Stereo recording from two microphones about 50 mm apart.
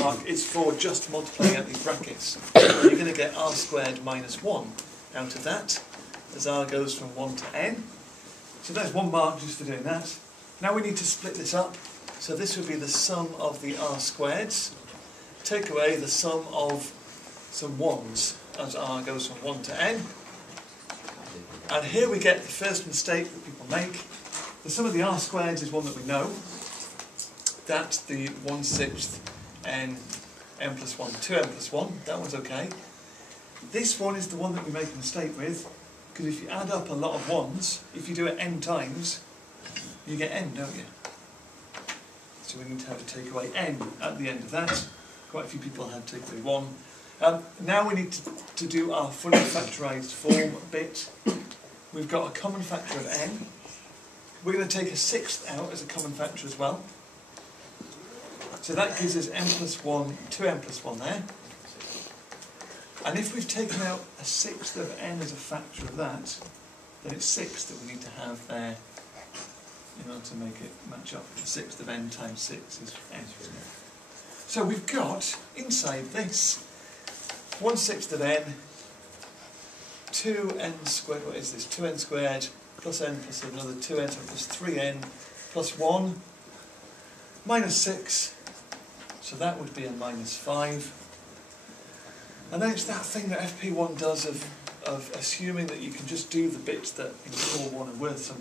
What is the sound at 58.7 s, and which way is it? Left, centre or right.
Speech, centre.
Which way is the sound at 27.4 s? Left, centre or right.
Centre.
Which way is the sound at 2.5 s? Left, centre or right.
Centre.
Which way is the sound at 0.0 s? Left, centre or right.
Centre.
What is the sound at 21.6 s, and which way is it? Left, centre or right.
A man's voice, centre.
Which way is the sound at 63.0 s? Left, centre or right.
Centre.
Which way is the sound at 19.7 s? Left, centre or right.
Centre.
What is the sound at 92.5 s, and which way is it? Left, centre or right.
Speech, centre.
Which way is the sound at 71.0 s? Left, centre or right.
Centre.